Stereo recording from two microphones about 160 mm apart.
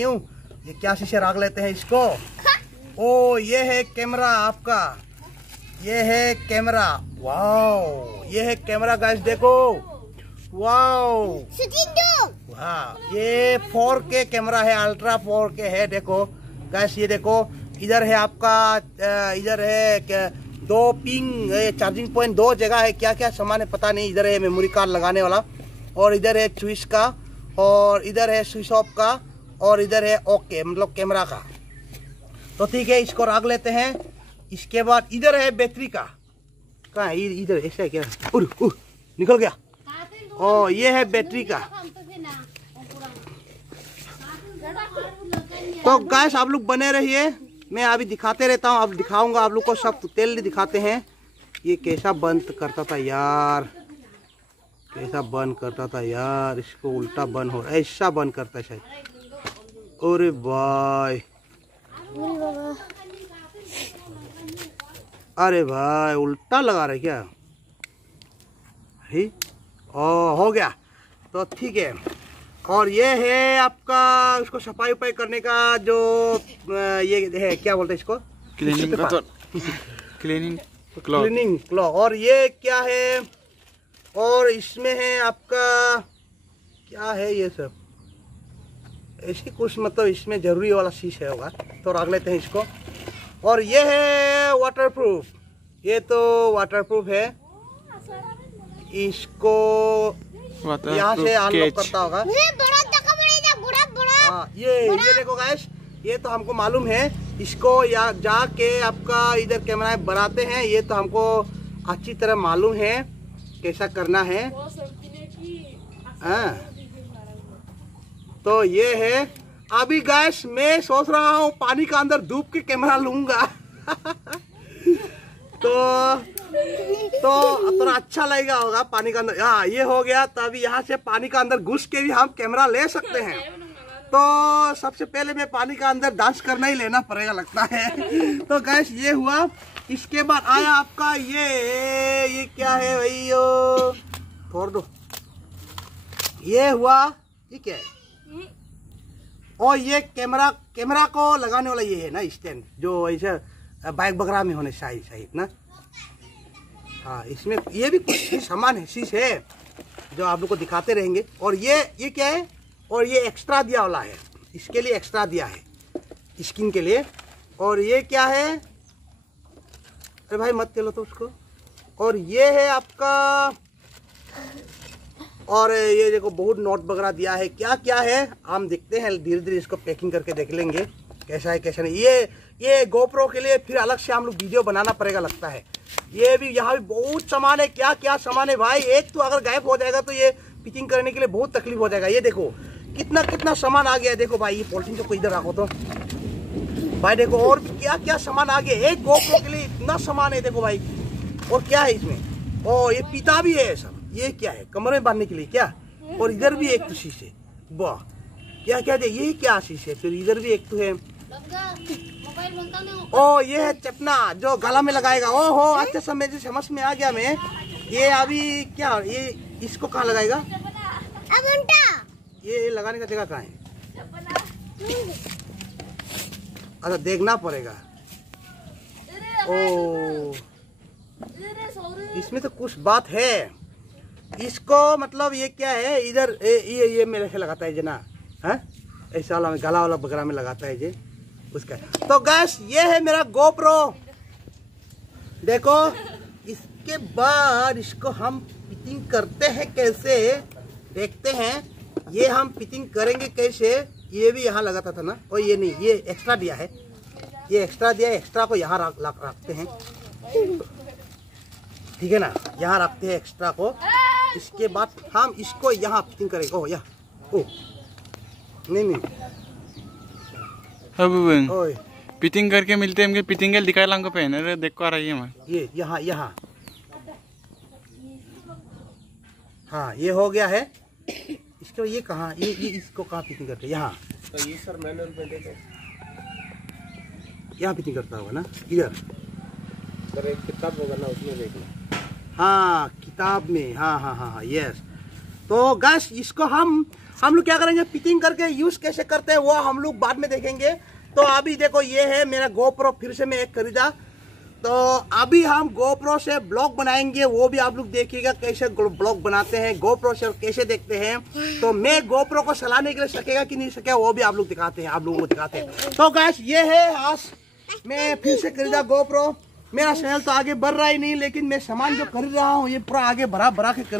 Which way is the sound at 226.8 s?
15° right (ahead or behind).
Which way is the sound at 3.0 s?
10° left (ahead or behind).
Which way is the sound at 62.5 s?
20° left (ahead or behind).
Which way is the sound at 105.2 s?
Centre (ahead or behind).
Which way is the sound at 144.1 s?
5° left (ahead or behind).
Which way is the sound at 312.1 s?
Centre (ahead or behind).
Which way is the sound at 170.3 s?
5° right (ahead or behind).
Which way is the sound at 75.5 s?
10° left (ahead or behind).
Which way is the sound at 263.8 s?
50° right (ahead or behind).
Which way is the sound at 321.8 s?
25° left (ahead or behind).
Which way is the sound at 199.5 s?
Centre (ahead or behind).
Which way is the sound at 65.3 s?
Centre (ahead or behind).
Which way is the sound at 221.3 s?
55° left (ahead or behind).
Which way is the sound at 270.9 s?
Centre (ahead or behind).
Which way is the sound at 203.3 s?
15° right (ahead or behind).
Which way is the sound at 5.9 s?
10° left (ahead or behind).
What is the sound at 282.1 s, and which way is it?
Speech, 10° right (ahead or behind).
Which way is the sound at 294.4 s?
5° left (ahead or behind).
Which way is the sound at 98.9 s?
Centre (ahead or behind).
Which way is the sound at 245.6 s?
Centre (ahead or behind).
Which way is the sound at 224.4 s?
65° left (ahead or behind).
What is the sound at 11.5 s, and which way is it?
A child's voice, 55° left (ahead or behind).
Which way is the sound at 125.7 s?
5° left (ahead or behind).